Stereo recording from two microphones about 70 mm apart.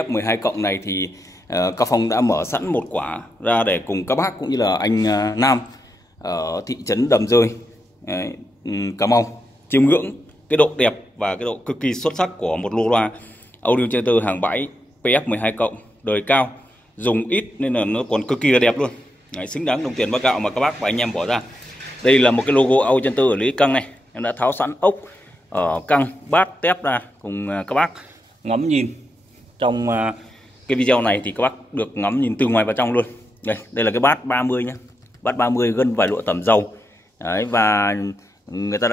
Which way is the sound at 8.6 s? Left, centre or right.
Left.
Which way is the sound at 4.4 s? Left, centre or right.
Left.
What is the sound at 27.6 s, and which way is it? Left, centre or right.
A man's voice, centre.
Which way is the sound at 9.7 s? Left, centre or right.
Left.